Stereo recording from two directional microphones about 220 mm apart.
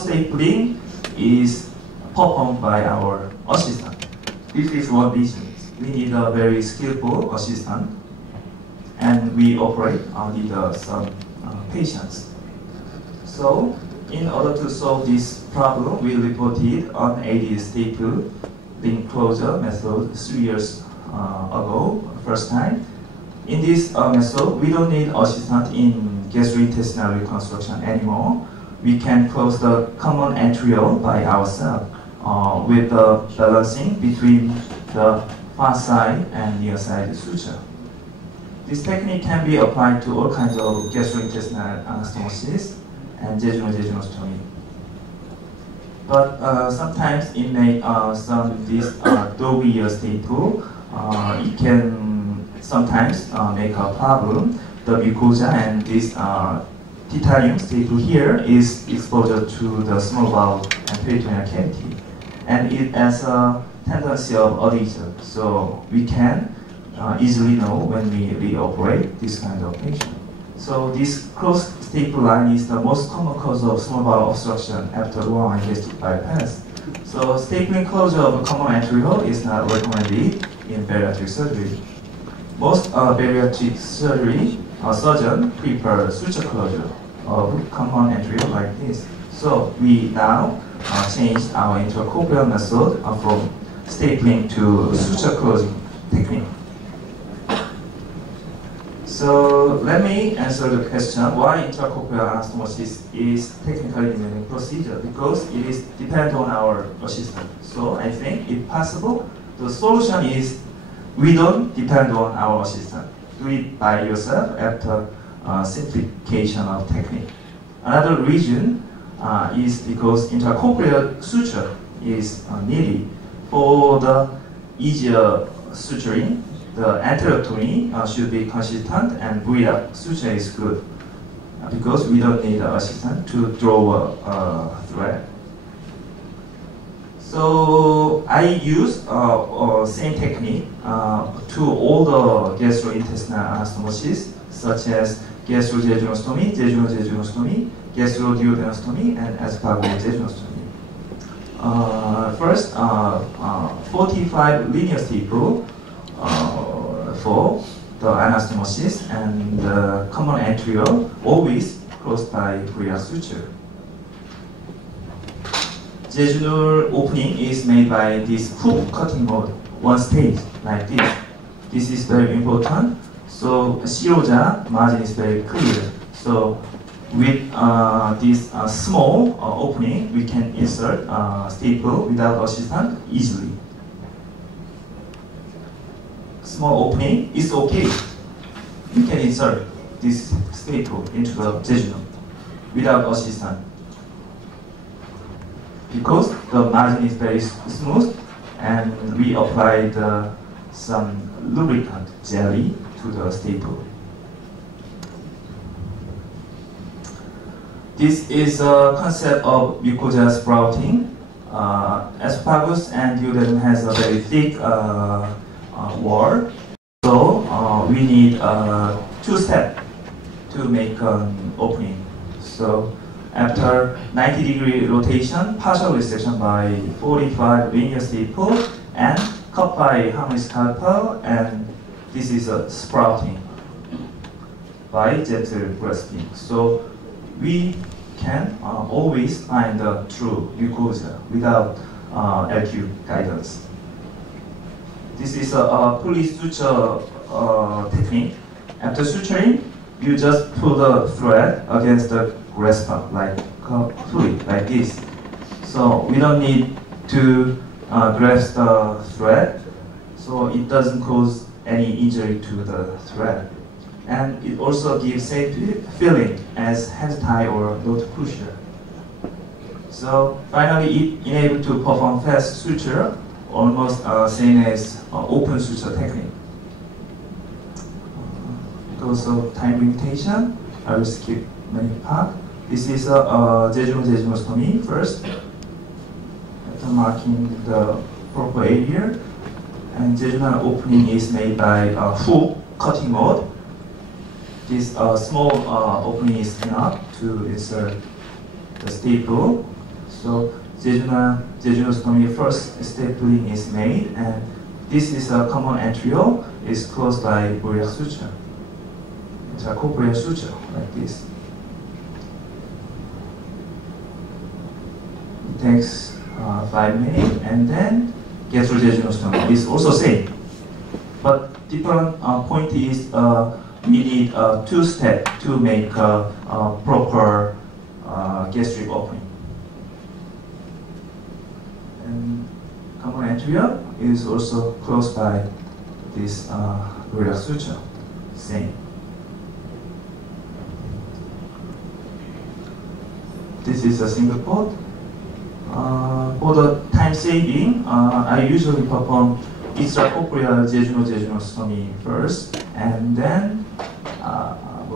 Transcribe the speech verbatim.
stapling is performed by our assistant. This is what this means. We need a very skillful assistant, and we operate uh, with uh, some uh, patients. So, in order to solve this problem, we reported unaided stapling closure method three years uh, ago, first time. In this uh, method, we don't need assistant in gastrointestinal reconstruction anymore. We can close the common enteriole by ourselves uh, with the balancing between the far side and near side suture. This technique can be applied to all kinds of gastrointestinal anastomosis and jejunal-jejunostomy. But uh, sometimes it may uh, some this uh, Dobie staple. Uh, it can sometimes uh, make a problem. The mucosa and this uh, titanium staple here is exposure to the small bowel and peritoneal cavity, and it has a tendency of adhesion. So we can uh, easily know when we reoperate this kind of patient. So this closed staple line is the most common cause of small bowel obstruction after lung and gastric bypass. So stapling closure of a common enteriole is not recommended in bariatric surgery. Most uh, bariatric surgery uh, surgeon prefer suture closure of common enteriole like this. So we now uh, changed our intracorporeal method uh, from stapling to suture closing technique. So let me answer the question why intracorporeal anastomosis is technically demanding procedure, because it is depend on our assistant. So I think if possible, the solution is we don't depend on our assistant. Do it by yourself after uh, simplification of technique. Another reason uh, is because intracorporeal suture is uh, needed for the easier suturing. The enterotomy uh, should be consistent, and V-Loc suture is good uh, because we don't need an assistant to draw a uh, thread. So I use uh, uh, same technique uh, to all the gastrointestinal anastomosis, such as gastrojejunostomy, jejunal-jejunostomy, gastroduodenostomy, and esophageal-jejunostomy. Uh, first, uh, uh, forty-five linear staple uh, for the anastomosis, and the common enteriole always closed by V-Loc suture. Jejunal opening is made by this hook cutting mode, one stage, like this. This is very important. So seroja margin is very clear. So with uh, this uh, small uh, opening, we can insert uh, staple without assistant easily. Small opening is okay. We can insert this staple into the jejunum without assistant. Because the margin is very smooth, and we applied uh, some lubricant jelly to the staple. This is a concept of mucosa sprouting. Uh, esophagus and duodenum has a very thick uh, uh, wall, so uh, we need uh, two steps to make an opening. So after ninety degree rotation, partial resection by forty-five linear staple, and cut by Harmony scalpel, and this is a sprouting by gentle grasping. So we can uh, always find the true mucosa without uh, L Q guidance. This is a, a pulley suture uh, technique. After suturing, you just pull the thread against the grasper, like uh, pulley, like this. So we don't need to uh, grasp the thread, so it doesn't cause any injury to the thread. And it also gives same feeling as hand tie or knot pusher. So finally, it enables to perform fast suture, almost uh, same as uh, open suture technique. Because of time limitation, I will skip many parts. This is a uh, jejunum jejunostomy first. After marking the proper area, and jejunal opening is made by a uh, hook cutting mode. This uh, small uh, opening is enough to insert the staple. So jejunal jejunostomy first stapling is made, and this is a common enteriole. It's closed by Boyer suture. It's a corporeal suture like this. It takes uh, five minutes, and then gastrojejunostomy is also same, but different uh, point is. Uh, We need uh, two steps to make a, a proper uh, gastric opening. And common enteriole is also closed by this uh, Boyer suture, same. This is a single port. Uh, for the time saving, uh, I usually perform extracorporeal jejuno-jejunostomy first, and then uh,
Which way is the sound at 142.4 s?
5° left (ahead or behind).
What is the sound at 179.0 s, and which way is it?
Speech, 25° right (ahead or behind).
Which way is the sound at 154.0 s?
5° left (ahead or behind).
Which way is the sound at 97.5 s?
Centre (ahead or behind).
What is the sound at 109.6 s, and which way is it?
Speech, 5° left (ahead or behind).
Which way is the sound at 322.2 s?
5° left (ahead or behind).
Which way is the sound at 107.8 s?
20° right (ahead or behind).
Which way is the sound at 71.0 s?
5° left (ahead or behind).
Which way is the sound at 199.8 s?
15° right (ahead or behind).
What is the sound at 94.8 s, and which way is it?
Speech, 5° left (ahead or behind).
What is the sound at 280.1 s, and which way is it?
Speech, 5° left (ahead or behind).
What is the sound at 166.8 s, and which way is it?
Speech, 5° left (ahead or behind).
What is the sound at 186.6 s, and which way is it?
Speech, 20° right (ahead or behind).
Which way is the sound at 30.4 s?
5° left (ahead or behind).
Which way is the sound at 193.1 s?
5° left (ahead or behind).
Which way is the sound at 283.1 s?
15° right (ahead or behind).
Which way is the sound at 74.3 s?
5° left (ahead or behind).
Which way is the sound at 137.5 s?
15° right (ahead or behind).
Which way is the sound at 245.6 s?
20° right (ahead or behind).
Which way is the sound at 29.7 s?
15° right (ahead or behind).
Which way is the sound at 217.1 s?
15° right (ahead or behind).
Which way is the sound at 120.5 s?
15° right (ahead or behind).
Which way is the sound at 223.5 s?
5° left (ahead or behind).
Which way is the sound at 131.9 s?
5° left (ahead or behind).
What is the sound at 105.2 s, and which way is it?
Speech, 5° left (ahead or behind).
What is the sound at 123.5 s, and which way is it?
Speech, 25° right (ahead or behind).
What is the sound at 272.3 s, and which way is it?
Speech, 5° left (ahead or behind).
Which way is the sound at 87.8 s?
25° right (ahead or behind).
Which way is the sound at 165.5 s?
5° left (ahead or behind).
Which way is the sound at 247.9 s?
5° left (ahead or behind).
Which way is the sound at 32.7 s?
5° left (ahead or behind).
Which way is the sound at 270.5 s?
5° left (ahead or behind).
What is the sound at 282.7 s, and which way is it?
Speech, centre (ahead or behind).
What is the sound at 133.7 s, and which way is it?
Speech, 20° right (ahead or behind).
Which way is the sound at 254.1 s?
5° left (ahead or behind).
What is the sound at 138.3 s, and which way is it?
Speech, 5° left (ahead or behind).